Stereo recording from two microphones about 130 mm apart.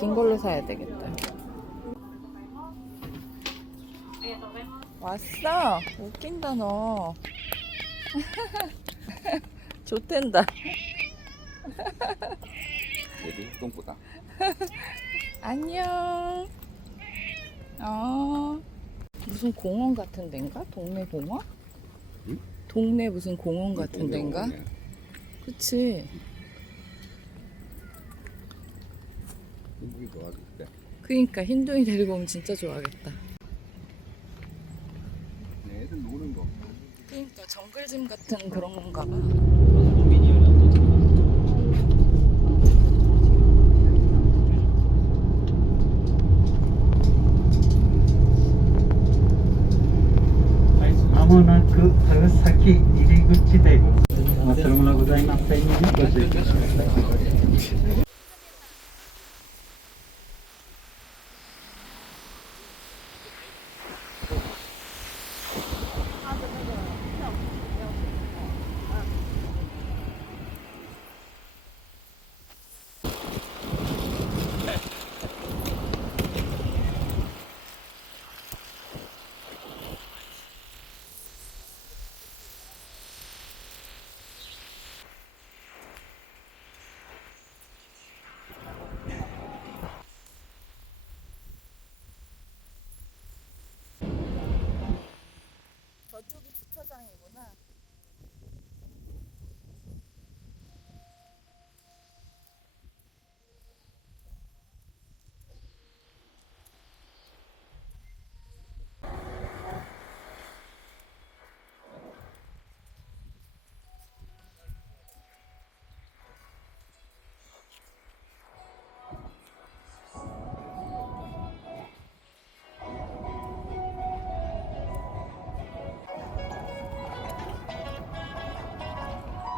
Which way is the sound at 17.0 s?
15° right (ahead or behind).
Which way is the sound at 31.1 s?
10° right (ahead or behind).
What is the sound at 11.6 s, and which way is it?
Speech, 15° right (ahead or behind).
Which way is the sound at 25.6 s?
20° right (ahead or behind).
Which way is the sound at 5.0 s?
20° right (ahead or behind).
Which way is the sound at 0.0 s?
25° left (ahead or behind).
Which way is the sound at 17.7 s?
10° right (ahead or behind).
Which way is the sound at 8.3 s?
10° right (ahead or behind).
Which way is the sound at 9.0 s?
15° right (ahead or behind).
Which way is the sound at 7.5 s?
35° right (ahead or behind).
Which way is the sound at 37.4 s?
20° right (ahead or behind).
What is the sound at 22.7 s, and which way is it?
Speech, 10° right (ahead or behind).